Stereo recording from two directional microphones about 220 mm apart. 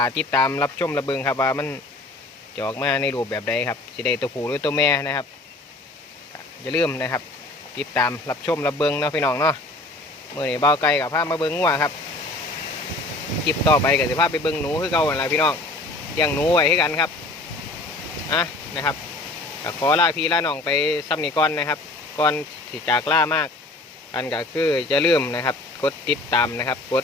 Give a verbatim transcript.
ติดตามรับชมระเบิงครับว่ามันจะออกมาในรูปแบบใดครับสิได้ตัวผู้หรือตัวแม่นะครับอย่าลืมนะครับติดตามรับชมระเบิงเนาะพี่น้องเนาะเมื่อนี้เบาไกลกับภาพมาเบิ้งงัวครับคลิปต่อไปกับสิภาพไปเบิ้งหนูคือเก่าอะไรพี่น้องยังหนูไว้ให้กันครับอ่ะนะครับขอลาพี่ลาน้องไปซ้ำนี่ก่อนนะครับก่อนที่จากล่ามากกันก็คือจะลืมนะครับกดติดตามนะครับกด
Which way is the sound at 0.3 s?
15° left (ahead or behind).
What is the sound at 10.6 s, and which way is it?
Speech, 15° left (ahead or behind).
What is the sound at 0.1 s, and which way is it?
Speech, 5° left (ahead or behind).